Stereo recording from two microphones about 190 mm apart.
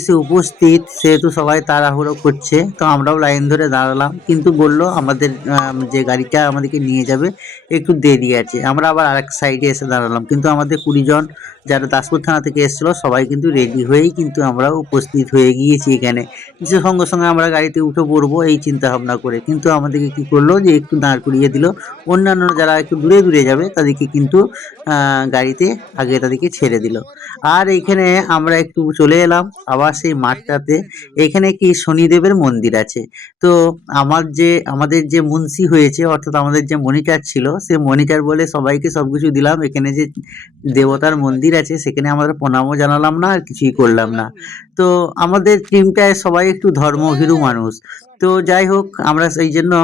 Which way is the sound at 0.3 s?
15° left (ahead or behind).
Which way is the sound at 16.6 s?
10° left (ahead or behind).